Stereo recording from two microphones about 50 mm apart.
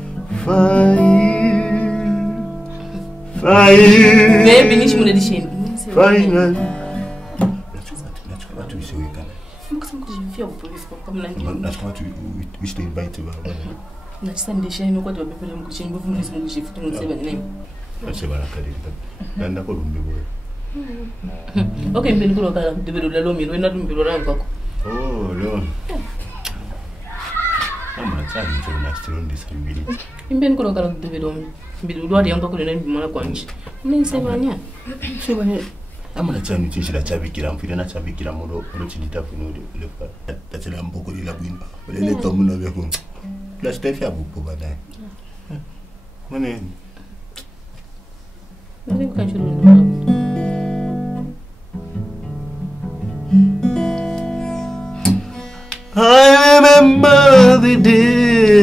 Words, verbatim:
Fire, fire. Baby, nishi mune disheni. Fire. What do we say we can? That's what we wish to invite you. Next time they share me what we people them go change before this movie shift to seven name. That's about academic. And I couldn't be worried. Okay, ben ko kala de be lo mi we na dum bi lo ran ko. Oh, no. I'm not trying to understand this really. Ben ko kala de be do mi. Bi do do de yanko ko ne bi mala kwanji. Mnen se banya. Se banya. I'm not trying to share chabikira mfira na chabikira mo lo chidita funo le fa. Tatela mboko ila bwino. Le le tomu na beko. La stefia bu po bana. Mane. Mane ko kanjuru. I remember the day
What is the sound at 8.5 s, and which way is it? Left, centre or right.
Music, centre.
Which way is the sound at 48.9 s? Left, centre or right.
Centre.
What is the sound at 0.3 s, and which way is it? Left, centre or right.
Music, centre.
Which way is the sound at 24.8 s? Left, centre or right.
Right.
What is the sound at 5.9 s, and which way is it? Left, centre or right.
Music, centre.